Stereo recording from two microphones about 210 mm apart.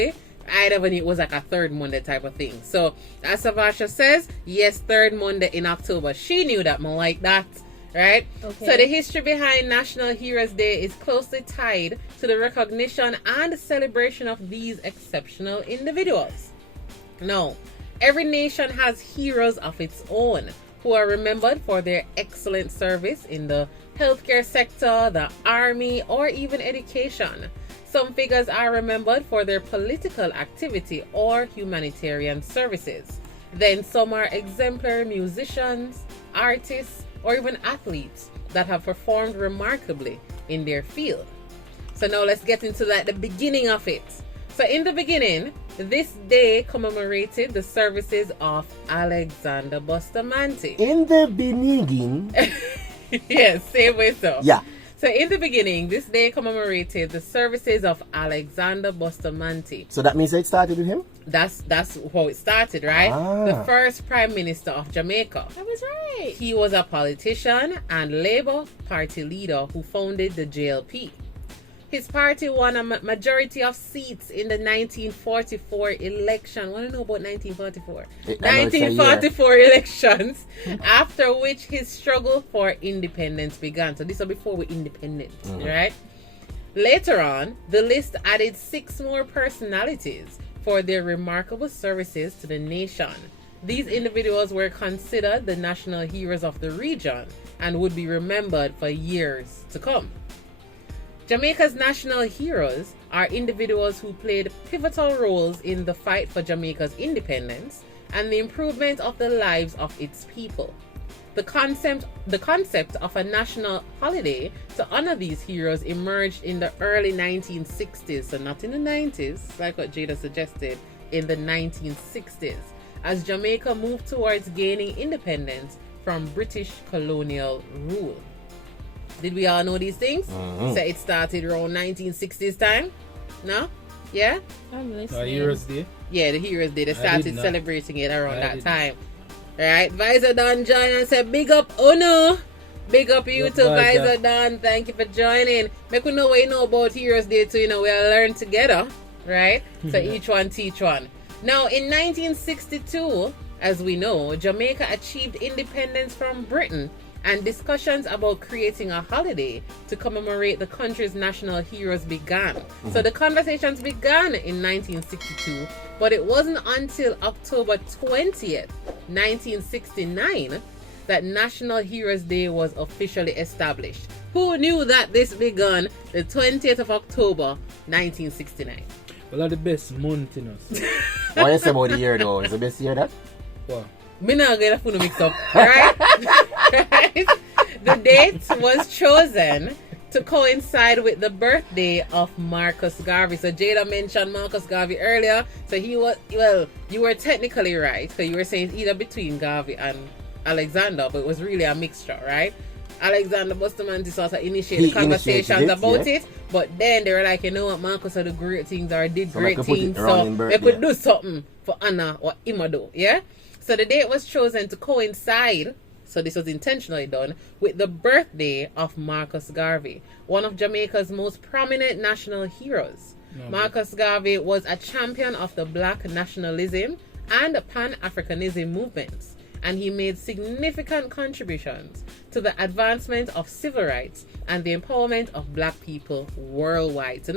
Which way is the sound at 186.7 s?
50° left (ahead or behind).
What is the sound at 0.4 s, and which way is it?
A woman's voice, 45° left (ahead or behind).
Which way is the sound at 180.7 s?
45° left (ahead or behind).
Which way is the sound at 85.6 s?
50° left (ahead or behind).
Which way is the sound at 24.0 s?
50° left (ahead or behind).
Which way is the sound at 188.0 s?
50° left (ahead or behind).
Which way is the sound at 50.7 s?
15° right (ahead or behind).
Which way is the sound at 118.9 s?
45° left (ahead or behind).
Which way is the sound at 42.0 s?
50° left (ahead or behind).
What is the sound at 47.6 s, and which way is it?
Speech, 50° left (ahead or behind).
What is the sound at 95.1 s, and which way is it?
Speech, 50° left (ahead or behind).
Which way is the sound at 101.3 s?
50° left (ahead or behind).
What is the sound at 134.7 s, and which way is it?
Speech, 25° left (ahead or behind).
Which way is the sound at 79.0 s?
50° left (ahead or behind).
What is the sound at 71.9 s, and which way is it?
A woman's voice, 50° left (ahead or behind).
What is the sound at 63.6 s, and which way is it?
Speech, 50° left (ahead or behind).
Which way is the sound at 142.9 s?
45° left (ahead or behind).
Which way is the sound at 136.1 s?
45° left (ahead or behind).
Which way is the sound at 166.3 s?
45° left (ahead or behind).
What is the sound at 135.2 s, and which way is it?
Speech, 5° right (ahead or behind).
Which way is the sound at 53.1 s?
45° left (ahead or behind).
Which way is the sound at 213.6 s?
45° left (ahead or behind).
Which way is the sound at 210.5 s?
50° left (ahead or behind).